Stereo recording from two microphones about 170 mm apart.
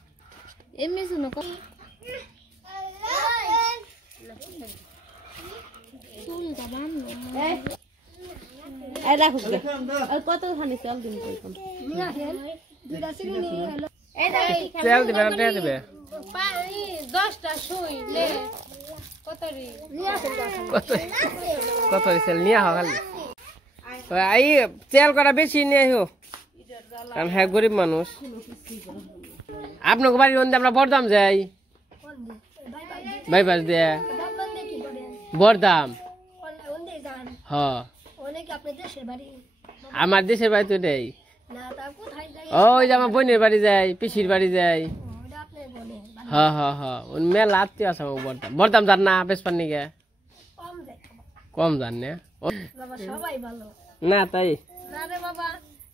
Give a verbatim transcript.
Emi suno ko. Sul taban. Eh. Eh রাখো গে। আর কত খানি চাল দিন কইতাম। না হেল দুইটা সিলি নি হলো। এই চাল দিবে না দেয়া দিবে। পানি দশ টা সুই লে। কত রি? নিয়া কত? কত রি চাল নিয়া হ খালি। আই চাল করা বেশি নিয়ে আইও। কারণ হ্যাঁ গরিব মানুষ। আপনার বাড়ির মধ্যে আমরা বরদাম যাই বাইপাস দিয়ে বরদাম হ্যাঁ আমার দেশের বাড়ি তো নেই ওই যে আমার বোনের বাড়ি যাই পিসির বাড়ি যাই হ্যাঁ হ্যাঁ হ্যাঁ ওই মেলা আত্মীয় আছে আমার বরদাম বরদাম জান না বেশ পাননি গে কম জান না না তাই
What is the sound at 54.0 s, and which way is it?
Speech, 35° left (ahead or behind).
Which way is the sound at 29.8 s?
Centre (ahead or behind).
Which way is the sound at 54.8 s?
Centre (ahead or behind).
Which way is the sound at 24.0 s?
5° left (ahead or behind).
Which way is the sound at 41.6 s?
Centre (ahead or behind).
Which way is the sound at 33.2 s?
5° left (ahead or behind).